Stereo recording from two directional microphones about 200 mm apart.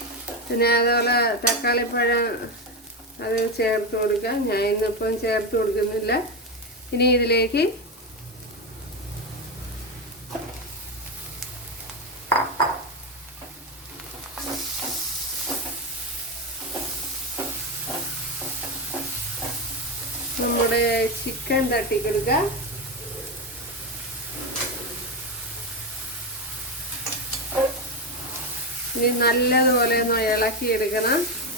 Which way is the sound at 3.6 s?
55° left (ahead or behind).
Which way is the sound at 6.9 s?
55° left (ahead or behind).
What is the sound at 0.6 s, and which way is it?
Speech, 50° left (ahead or behind).